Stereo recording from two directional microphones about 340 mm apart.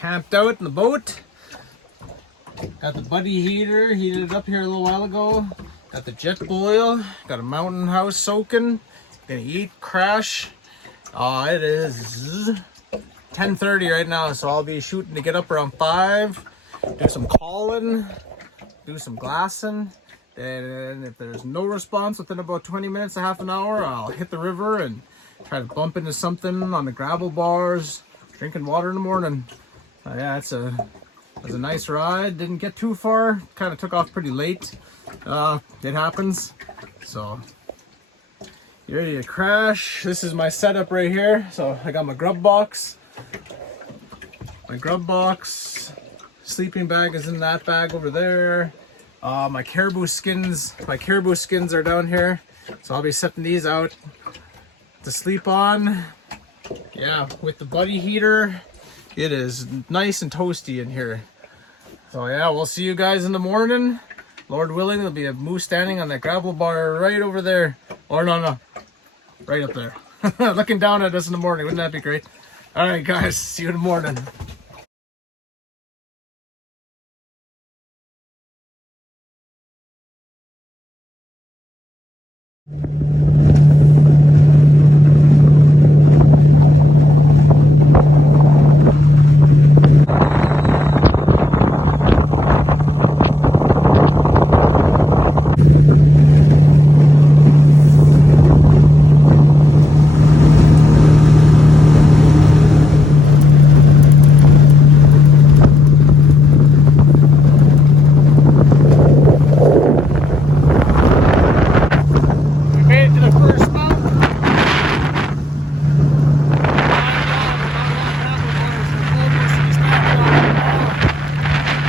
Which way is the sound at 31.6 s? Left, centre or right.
Centre.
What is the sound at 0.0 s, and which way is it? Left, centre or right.
Speech, centre.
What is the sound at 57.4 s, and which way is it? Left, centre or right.
Speech, centre.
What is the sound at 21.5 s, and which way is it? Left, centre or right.
Speech, centre.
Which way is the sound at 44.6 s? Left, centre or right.
Centre.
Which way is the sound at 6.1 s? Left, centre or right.
Centre.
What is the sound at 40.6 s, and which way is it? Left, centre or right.
Speech, centre.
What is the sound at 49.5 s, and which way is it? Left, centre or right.
Speech, centre.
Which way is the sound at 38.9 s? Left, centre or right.
Centre.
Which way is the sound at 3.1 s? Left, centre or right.
Centre.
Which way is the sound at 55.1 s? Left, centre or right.
Centre.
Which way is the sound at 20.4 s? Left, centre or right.
Centre.